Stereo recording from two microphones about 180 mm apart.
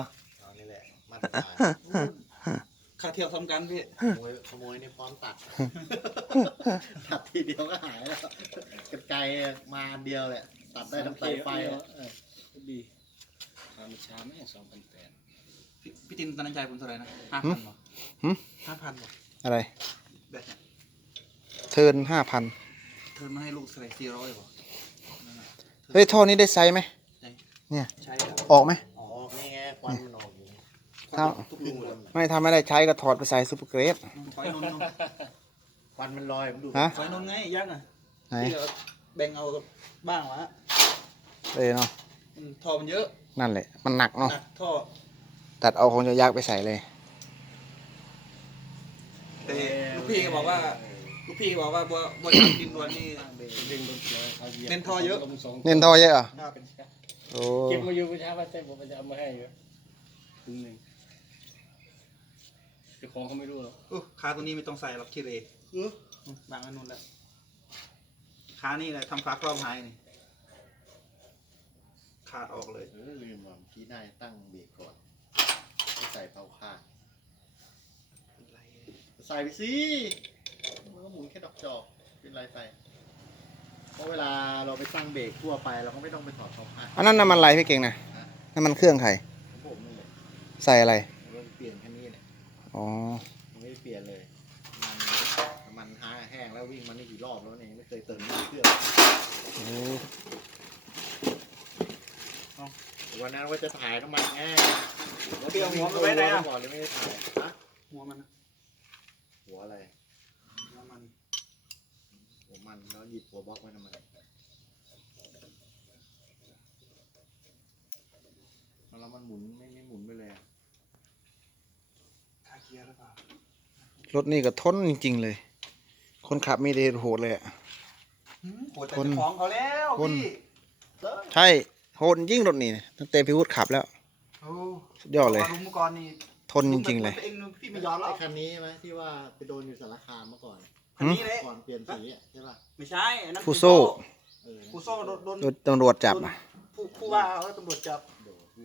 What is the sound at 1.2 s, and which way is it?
Speech, 15° left (ahead or behind).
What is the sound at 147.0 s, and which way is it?
Speech, 5° right (ahead or behind).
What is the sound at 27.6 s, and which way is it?
Speech, 15° left (ahead or behind).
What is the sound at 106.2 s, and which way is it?
Pigeon, 15° left (ahead or behind).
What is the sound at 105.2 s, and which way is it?
Speech, 15° left (ahead or behind).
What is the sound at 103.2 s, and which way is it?
Speech, 70° left (ahead or behind).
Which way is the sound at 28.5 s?
25° left (ahead or behind).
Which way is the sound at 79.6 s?
80° left.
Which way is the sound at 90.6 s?
25° left (ahead or behind).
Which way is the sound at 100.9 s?
10° left (ahead or behind).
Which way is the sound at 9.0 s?
75° left (ahead or behind).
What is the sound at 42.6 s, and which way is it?
Speech, 25° left (ahead or behind).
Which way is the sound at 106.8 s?
10° left (ahead or behind).